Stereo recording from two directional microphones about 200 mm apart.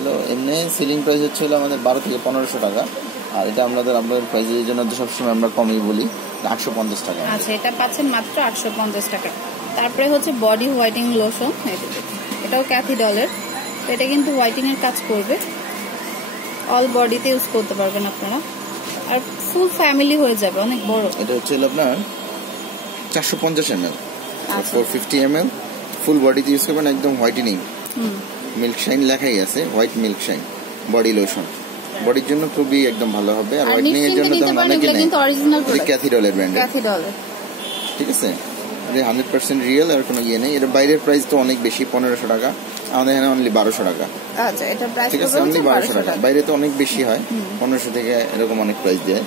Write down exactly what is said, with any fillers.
তো এমনি ceiling price হচ্ছে হলো আমাদের বারো থেকে পনেরোশো টাকা, আর এটা আমাদের আপনাদের প্রাইসের জন্য তো সবসময় আমরা কমই বলি, আটশো পঞ্চাশ টাকা। আচ্ছা, এটা পাচ্ছেন মাত্র আটশো পঞ্চাশ টাকা। তারপরে হচ্ছে বডি হোয়াইটিং লোশন, এটাও ক্যাথি ডলের। এটা কিন্তু হোয়াইটিং এর কাজ করবে, অল বডিতে ইউজ করতে পারবেন আপনারা, আর ফুল ফ্যামিলি হয়ে যাবে, অনেক বড়। এটা হচ্ছে আপনার চারশো পঞ্চাশ এমএল, ফোর ফিফটি এমএল, ফুল বডিতে ইউজ করবেন, একদম হোয়াইটেনিং, মিল্ক শাইন লেখাই আছে, white milk shine body lotion, বডির জন্য খুবই একদম ভালো হবে। আর হোয়াইটেনিং এর জন্য দেখুন অনেকে নেয়, এটা ক্যাথি ডলের ব্র্যান্ড, ক্যাথি ডলের, ঠিক আছে, এটা হান্ড্রেড পার্সেন্ট রিয়েল, আর কোনো ইয়ে নেই। এর বাইরের প্রাইস তো অনেক বেশি, পনেরোশো টাকা, আমাদের এখানে অনলি বারোশো টাকা। আচ্ছা, এটা প্রাইস ঠিক আছে, অনলি বারোশো টাকা, বাইরে তো অনেক বেশি হয়, পনেরোশো থেকে এরকম অনেক প্রাইস দেয়।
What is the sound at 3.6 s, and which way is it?
Speech, 25° right (ahead or behind).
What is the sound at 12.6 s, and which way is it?
Speech, 40° left (ahead or behind).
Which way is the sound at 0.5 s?
25° right (ahead or behind).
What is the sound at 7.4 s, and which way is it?
Speech, 40° left (ahead or behind).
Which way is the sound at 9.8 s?
35° left (ahead or behind).